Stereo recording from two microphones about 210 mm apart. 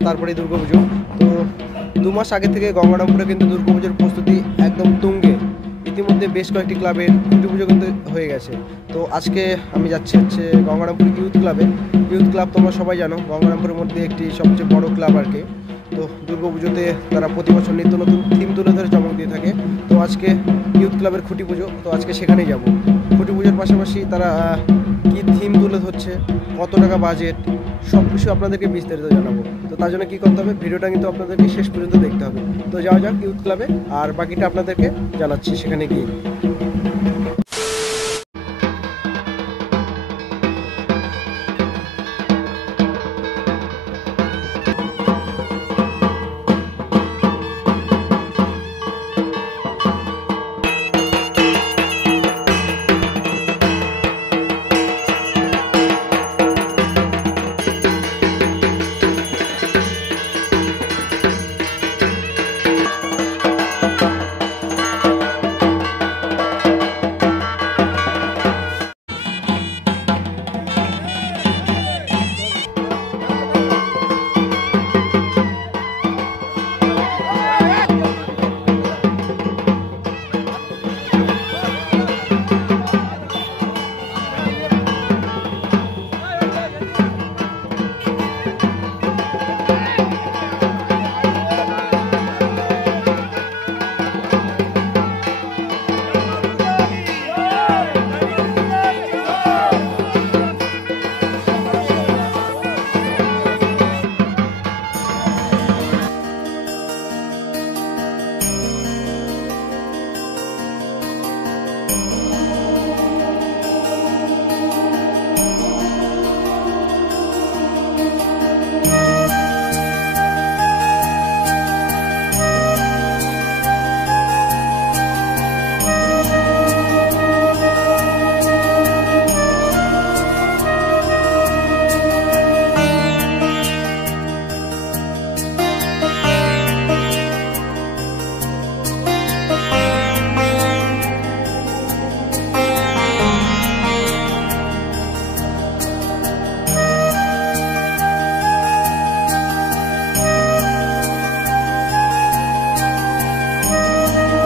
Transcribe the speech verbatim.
তারপরে দুর্গাপুজো। তো দু মাস আগে থেকে গঙ্গারামপুরে কিন্তু দুর্গাপুজোর প্রস্তুতি একদম তুঙ্গে। ইতিমধ্যে বেশ কয়েকটি ক্লাবের খুঁটি পুজো কিন্তু হয়ে গেছে। তো আজকে আমি যাচ্ছি হচ্ছে গঙ্গারামপুর ইউথ ক্লাবে। ইউথ ক্লাব তোমরা সবাই জানো গঙ্গারামপুরের মধ্যে একটি সবচেয়ে বড় ক্লাব আর কি। তো দুর্গাপুজোতে তারা প্রতি বছর নিত্য নতুন থিম তুলে ধরে চমক দিয়ে থাকে। তো আজকে ইউথ ক্লাবের খুঁটি পুজো, তো আজকে সেখানেই যাব। খুঁটি পুজোর পাশাপাশি তারা কী থিম তুলে ধরছে, কত টাকা বাজেট, সব কিছু আপনাদেরকে বিস্তারিত জানাবো। তো তার জন্য কী করতে হবে, ভিডিওটা কিন্তু আপনাদেরকে শেষ পর্যন্ত দেখতে হবে। তো যাওয়া যাক ইউথ ক্লাবে, আর বাকিটা আপনাদেরকে জানাচ্ছি সেখানে গিয়ে।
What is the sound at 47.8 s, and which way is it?
Music, 25° right (ahead or behind).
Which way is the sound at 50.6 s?
25° right (ahead or behind).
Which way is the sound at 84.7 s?
35° right (ahead or behind).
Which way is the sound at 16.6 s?
Centre (ahead or behind).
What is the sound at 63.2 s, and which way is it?
Music, 10° left (ahead or behind).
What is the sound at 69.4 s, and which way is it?
Music, 30° right (ahead or behind).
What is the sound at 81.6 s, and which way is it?
Music, 35° right (ahead or behind).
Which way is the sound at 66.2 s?
10° left (ahead or behind).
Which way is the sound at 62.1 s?
50° right (ahead or behind).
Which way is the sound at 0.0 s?
Centre (ahead or behind).